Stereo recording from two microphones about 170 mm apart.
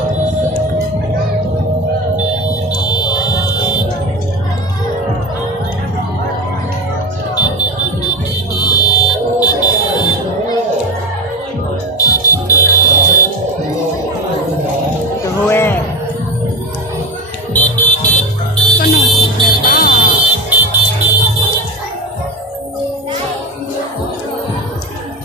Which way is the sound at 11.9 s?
20° left (ahead or behind).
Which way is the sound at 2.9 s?
25° left (ahead or behind).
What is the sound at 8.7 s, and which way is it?
Car alarm, 25° left (ahead or behind).